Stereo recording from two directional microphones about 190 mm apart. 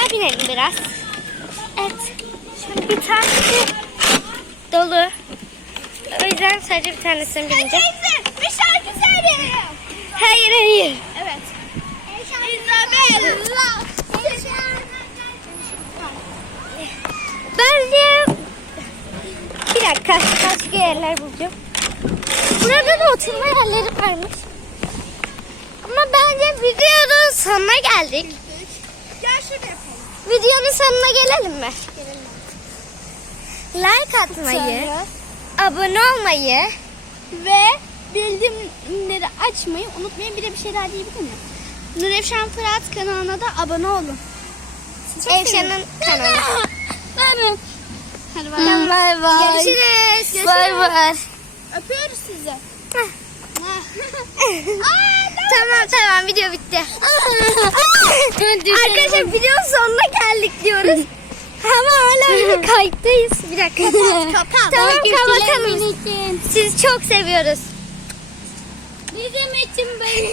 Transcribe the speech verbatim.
Binelim biraz. Evet. Şimdi bir tanesi dolu. O yüzden sadece bir tanesini bineceğim. Bir şarkı söyleyeyim. Hayır hayır. Evet. Isabella. Bence bir dakika başka yerler bulacağım. Burada da oturma yerleri varmış. Ama bence videonun sonuna geldik. Gel şurada yapalım. Videonun sonuna gelelim mi? Gelelim. Like atmayı, sonra abone olmayı ve bildirimleri açmayı unutmayın. Bir de bir şey daha diyebilir miyim? Nurefşan Fırat kanalına da abone olun. Efşan'ın kanalı. Hadi bay bay. Görüşürüz. Bay bay. Öpüyoruz sizi. Tamam tamam video bitti. Arkadaşlar videonun sonuna geldik diyoruz. Ama hala bir kayıttayız. Bir dakika. Kapat, kapat. Tamam kapatalım. Sizi çok seviyoruz. Bizim için böyle.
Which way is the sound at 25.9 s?
15° right (ahead or behind).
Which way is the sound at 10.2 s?
5° right (ahead or behind).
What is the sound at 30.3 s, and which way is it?
Speech, 10° right (ahead or behind).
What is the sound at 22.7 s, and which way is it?
A child's voice, 10° right (ahead or behind).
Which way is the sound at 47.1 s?
15° left (ahead or behind).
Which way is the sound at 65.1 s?
5° left (ahead or behind).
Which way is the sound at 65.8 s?
15° left (ahead or behind).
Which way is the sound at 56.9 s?
20° left (ahead or behind).